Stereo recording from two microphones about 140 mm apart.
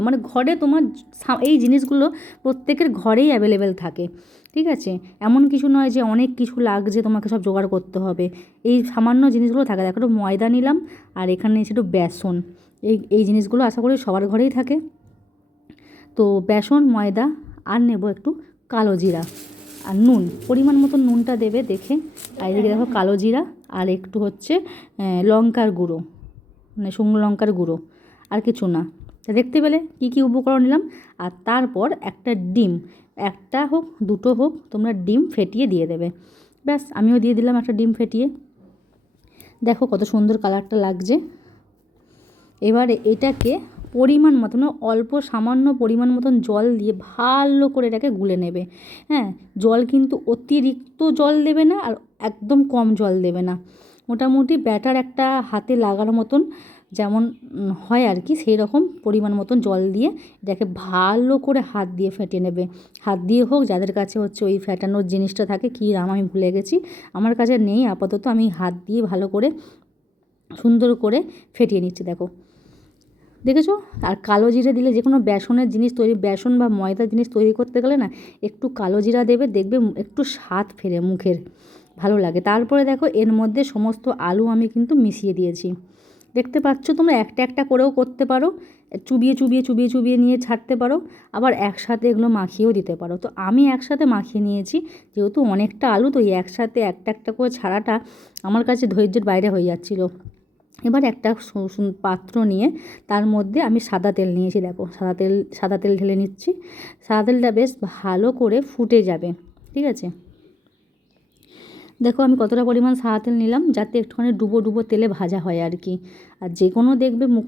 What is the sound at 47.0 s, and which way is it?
A woman's voice, 15° left (ahead or behind).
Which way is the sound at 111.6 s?
25° left (ahead or behind).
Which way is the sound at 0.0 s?
10° left (ahead or behind).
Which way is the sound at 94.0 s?
10° left (ahead or behind).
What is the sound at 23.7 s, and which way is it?
A woman's voice, 10° left (ahead or behind).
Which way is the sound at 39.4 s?
20° left (ahead or behind).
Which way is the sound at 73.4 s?
Centre (ahead or behind).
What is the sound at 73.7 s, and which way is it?
A woman's voice, 15° left (ahead or behind).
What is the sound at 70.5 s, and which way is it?
A woman's voice, 15° left (ahead or behind).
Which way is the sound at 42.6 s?
20° left (ahead or behind).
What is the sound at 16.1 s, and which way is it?
A woman's voice, 10° left (ahead or behind).